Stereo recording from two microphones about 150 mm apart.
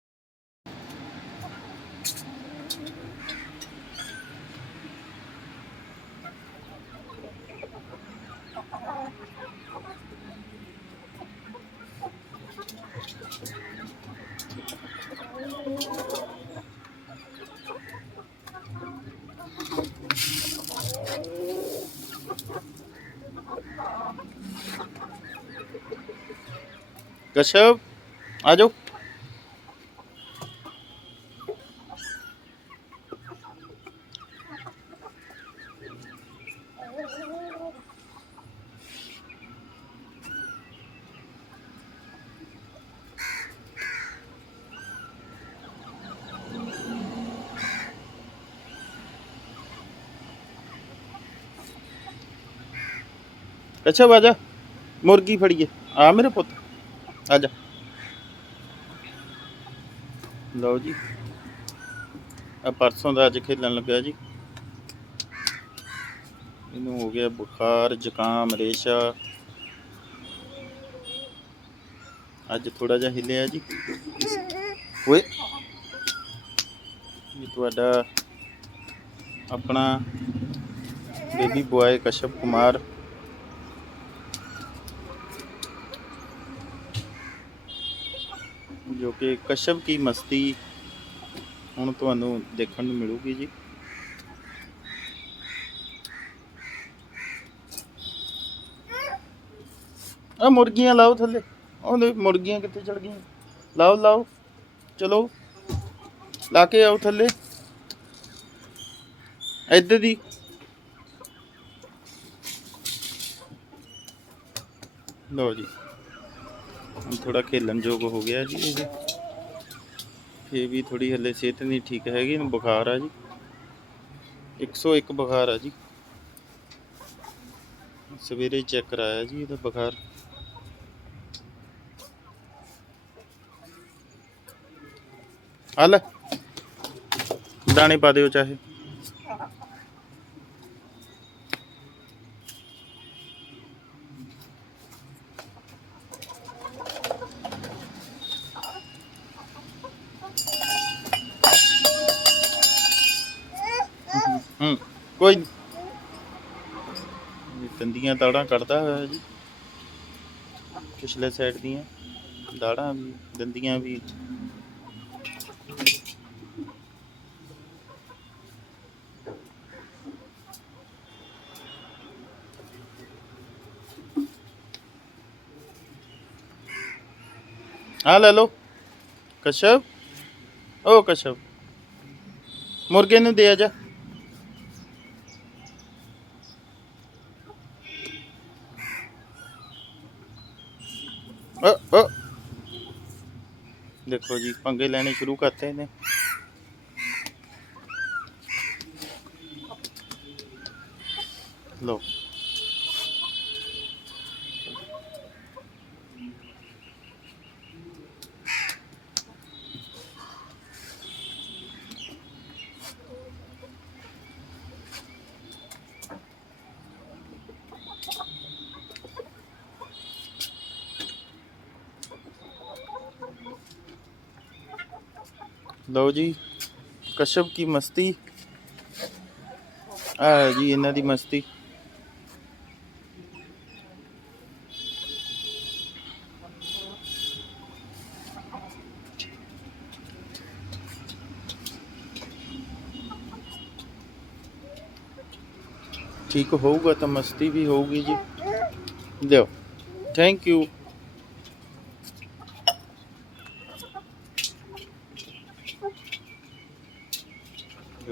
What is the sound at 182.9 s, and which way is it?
Speech, 10° right (ahead or behind).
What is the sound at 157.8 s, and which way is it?
Speech, 10° right (ahead or behind).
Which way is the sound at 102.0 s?
10° right (ahead or behind).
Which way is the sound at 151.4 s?
30° left (ahead or behind).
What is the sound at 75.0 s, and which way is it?
Speech, 20° right (ahead or behind).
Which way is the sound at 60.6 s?
5° right (ahead or behind).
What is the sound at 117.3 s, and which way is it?
Speech, 10° right (ahead or behind).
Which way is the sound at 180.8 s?
10° right (ahead or behind).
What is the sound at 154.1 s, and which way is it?
Babbling, 5° right (ahead or behind).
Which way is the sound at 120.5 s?
5° right (ahead or behind).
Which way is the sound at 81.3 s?
5° right (ahead or behind).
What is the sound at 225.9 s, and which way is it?
Speech, 15° right (ahead or behind).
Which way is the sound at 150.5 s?
Centre (ahead or behind).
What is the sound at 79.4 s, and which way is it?
Speech, centre (ahead or behind).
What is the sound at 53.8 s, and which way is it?
Speech, 10° right (ahead or behind).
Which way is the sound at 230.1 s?
15° right (ahead or behind).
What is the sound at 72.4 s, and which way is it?
Speech, 15° right (ahead or behind).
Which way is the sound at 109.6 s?
10° right (ahead or behind).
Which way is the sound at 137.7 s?
10° right (ahead or behind).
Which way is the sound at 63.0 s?
10° right (ahead or behind).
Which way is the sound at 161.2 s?
10° right (ahead or behind).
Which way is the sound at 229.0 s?
75° left (ahead or behind).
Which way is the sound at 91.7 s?
10° right (ahead or behind).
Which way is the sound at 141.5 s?
90° left.